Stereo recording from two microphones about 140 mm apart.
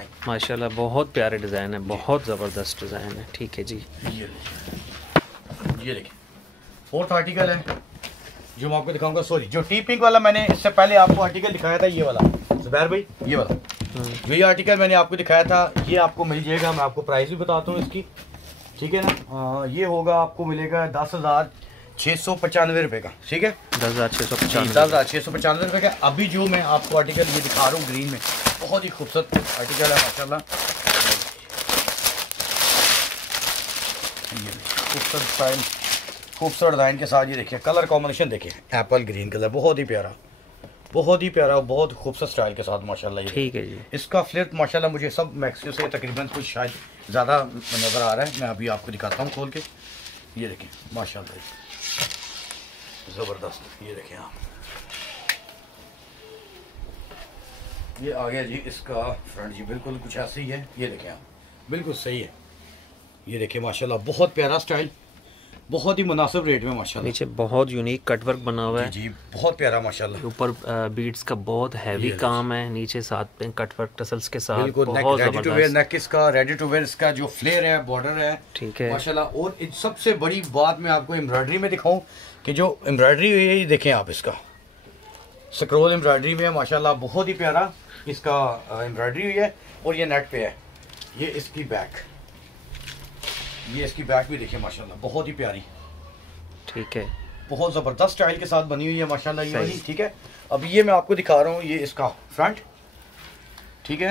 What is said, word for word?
माशाल्लाह बहुत प्यारे डिज़ाइन है, बहुत ज़बरदस्त डिज़ाइन है। ठीक है जी, ये ये देखिए फोर्थ आर्टिकल है जो मैं आपको दिखाऊंगा। सॉरी, जो टी पिंक वाला मैंने इससे पहले आपको आर्टिकल दिखाया था, ये वाला जुबैर भाई, ये वाला जो ये आर्टिकल मैंने आपको दिखाया था, ये आपको मिल जाएगा। मैं आपको प्राइस भी बताता हूँ इसकी, ठीक है ना। आ, ये होगा आपको मिलेगा दस हज़ार छः सौ पचानवे रुपये का। ठीक है, दस हज़ार छः सौ पचानवे दस हज़ार छः सौ पचानवे रुपये का। अभी जो मैं आपको आर्टिकल ये दिखा रहा हूँ ग्रीन में, बहुत ही खूबसूरत आर्टिकल है माशाल्लाह। ये खूबसूरत स्टाइल, खूबसूरत डिज़ाइन के साथ ये देखिए कलर कॉम्बिनेशन देखिए, एप्पल ग्रीन कलर, बहुत ही प्यारा, बहुत ही प्यारा, बहुत खूबसूरत स्टाइल के साथ माशाल्लाह। ठीक है जी, इसका फ्लिप माशाल्लाह मुझे सब मैक्सियो से तकरीबन कुछ शायद ज़्यादा नज़र आ रहा है। मैं अभी आपको दिखाता हूँ खोल के। ये देखें माशाल्लाह ज़बरदस्त, ये देखें आप, ये आ गया जी इसका फ्रंट जी, बिल्कुल कुछ ऐसे ही है। ये देखें आप, बिल्कुल सही है। ये देखें माशाल्लाह बहुत प्यारा स्टाइल, बहुत ही मुनासिब रेट में माशाल्लाह। नीचे बहुत यूनिक कटवर्क बना हुआ है जी, बहुत प्यारा माशाल्लाह। ऊपर बीड्स का बहुत हैवी काम है, नीचे साथ पे कटवर्क टसल्स के साथ, बिल्कुल रेडी टू वेयर नेक इसका, रेडी टू वेयर इसका जो फ्लेयर है, बॉर्डर है, ठीक है माशाल्लाह। और सबसे बड़ी बात मैं आपको एम्ब्रॉयडरी में दिखाऊं कि जो एम्ब्रॉयडरी हुई है, देखें आप, इसका स्क्रोल एम्ब्रॉयडरी में माशाल्लाह, बहुत ही प्यारा इसका एम्ब्रॉयडरी हुई है। और ये नेट पे है, ये इसकी बैक, ये इसकी बैक भी देखिए माशाल्लाह, बहुत ही प्यारी, ठीक है, बहुत ज़बरदस्त स्टाइल के साथ बनी हुई है माशाल्लाह ये वाली। ठीक है, अब ये मैं आपको दिखा रहा हूँ, ये इसका फ्रंट, ठीक है।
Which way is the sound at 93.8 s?
35° left (ahead or behind).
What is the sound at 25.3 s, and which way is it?
Speech, 20° left (ahead or behind).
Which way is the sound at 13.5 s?
35° right (ahead or behind).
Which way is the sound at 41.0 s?
60° left (ahead or behind).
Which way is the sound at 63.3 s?
60° left (ahead or behind).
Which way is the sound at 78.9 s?
35° left (ahead or behind).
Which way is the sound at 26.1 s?
70° left (ahead or behind).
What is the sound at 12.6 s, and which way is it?
Speech, 15° right (ahead or behind).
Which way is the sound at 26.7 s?
40° left (ahead or behind).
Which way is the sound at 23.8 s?
10° left (ahead or behind).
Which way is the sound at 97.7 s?
55° left (ahead or behind).